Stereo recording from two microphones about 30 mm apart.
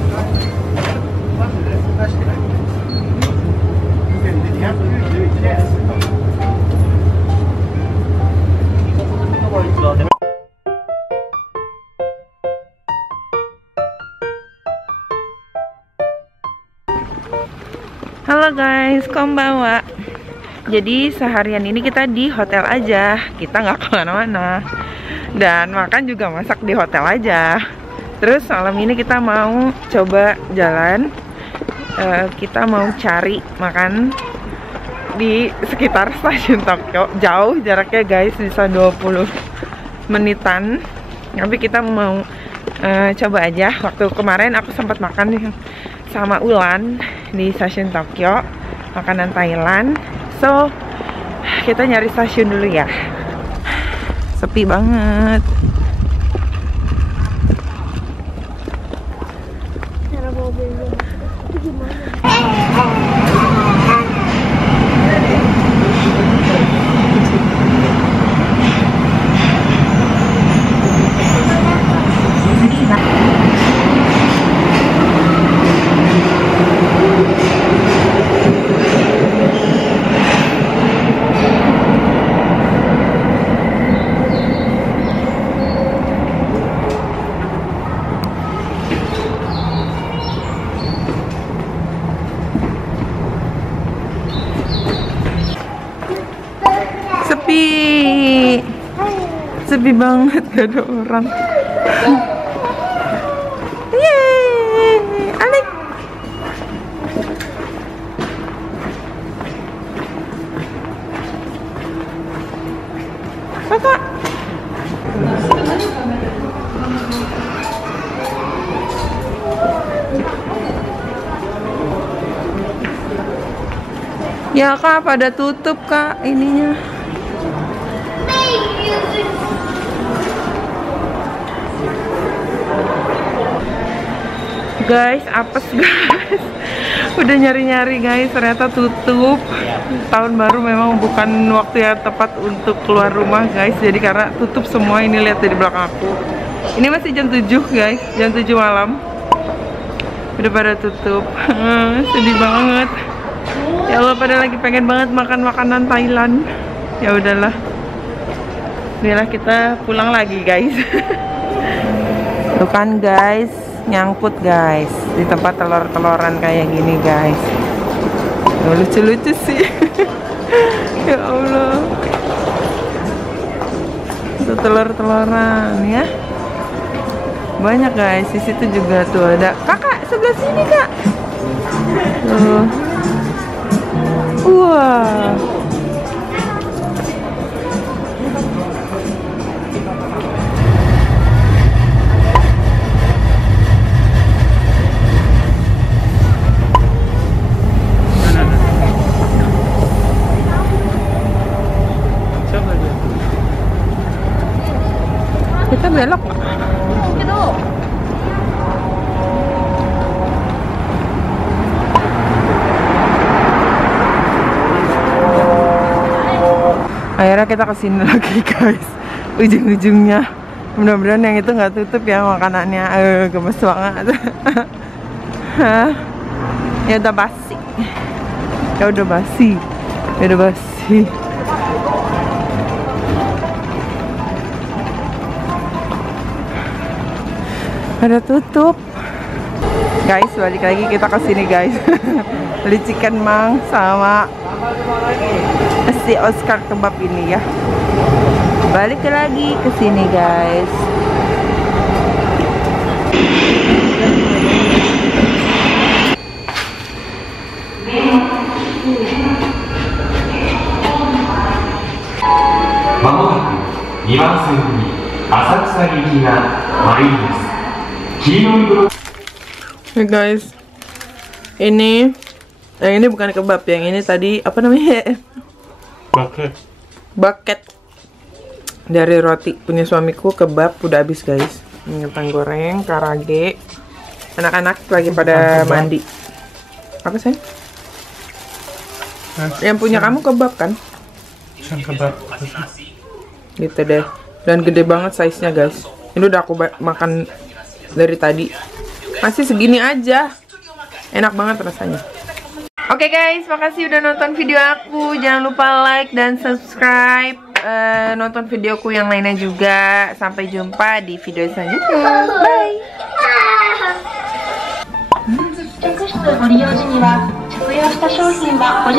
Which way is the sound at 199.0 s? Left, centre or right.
Centre.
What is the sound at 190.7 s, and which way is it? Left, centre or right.
Vehicle, centre.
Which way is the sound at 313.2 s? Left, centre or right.
Centre.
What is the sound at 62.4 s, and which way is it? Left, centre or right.
Vehicle, centre.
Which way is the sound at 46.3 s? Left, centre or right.
Centre.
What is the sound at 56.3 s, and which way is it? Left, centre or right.
Vehicle, right.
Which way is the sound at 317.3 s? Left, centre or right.
Centre.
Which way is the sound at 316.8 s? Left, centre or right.
Centre.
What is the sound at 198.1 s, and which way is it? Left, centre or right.
Vehicle, centre.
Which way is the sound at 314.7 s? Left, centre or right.
Centre.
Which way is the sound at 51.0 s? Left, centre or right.
Centre.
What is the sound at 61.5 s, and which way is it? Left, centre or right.
Run, centre.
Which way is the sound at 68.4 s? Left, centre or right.
Centre.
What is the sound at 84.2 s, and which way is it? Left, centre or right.
Vehicle, centre.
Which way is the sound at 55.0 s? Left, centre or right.
Centre.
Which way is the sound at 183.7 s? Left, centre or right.
Centre.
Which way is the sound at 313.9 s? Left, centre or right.
Centre.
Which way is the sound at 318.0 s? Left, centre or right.
Centre.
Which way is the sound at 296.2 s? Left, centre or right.
Centre.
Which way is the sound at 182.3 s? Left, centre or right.
Centre.